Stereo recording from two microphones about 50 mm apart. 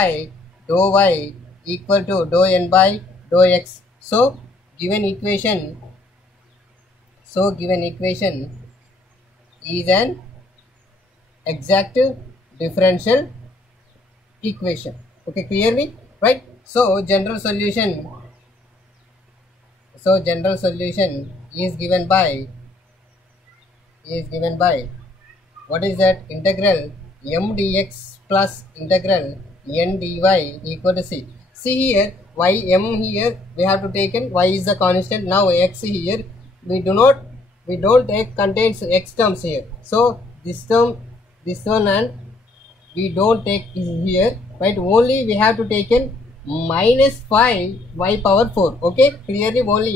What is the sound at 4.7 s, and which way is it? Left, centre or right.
Speech, left.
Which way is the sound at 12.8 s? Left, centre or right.
Left.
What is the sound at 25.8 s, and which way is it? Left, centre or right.
A woman's voice, left.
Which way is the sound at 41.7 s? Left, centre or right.
Left.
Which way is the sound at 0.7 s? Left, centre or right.
Left.